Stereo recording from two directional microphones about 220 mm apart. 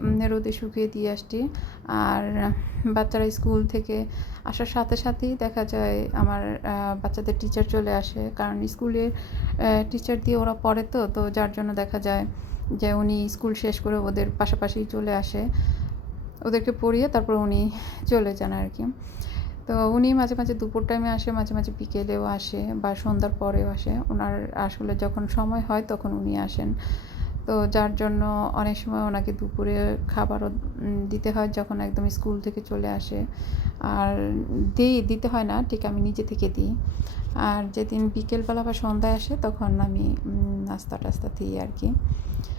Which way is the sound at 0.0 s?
15° left (ahead or behind).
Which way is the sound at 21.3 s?
15° left (ahead or behind).